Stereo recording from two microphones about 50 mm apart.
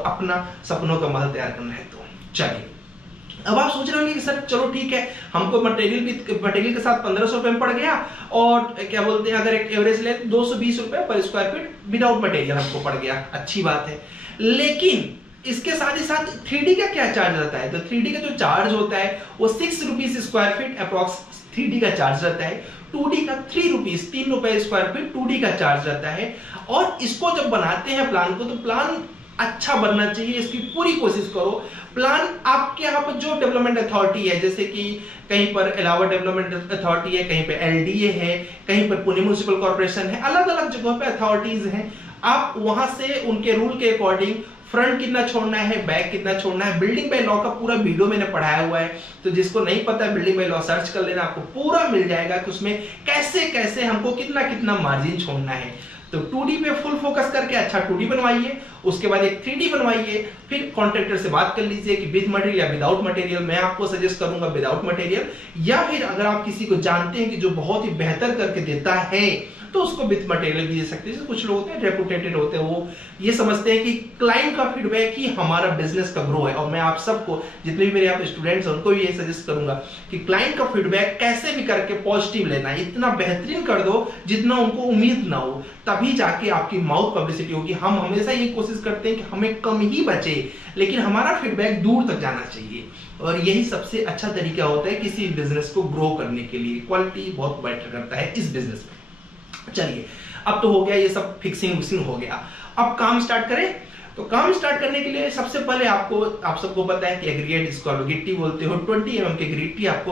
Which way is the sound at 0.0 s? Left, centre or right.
Right.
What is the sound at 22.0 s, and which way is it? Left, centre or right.
A man's voice, right.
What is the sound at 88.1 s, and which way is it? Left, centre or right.
Speech, right.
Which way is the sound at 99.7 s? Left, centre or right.
Right.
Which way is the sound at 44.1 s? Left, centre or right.
Right.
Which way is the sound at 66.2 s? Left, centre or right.
Right.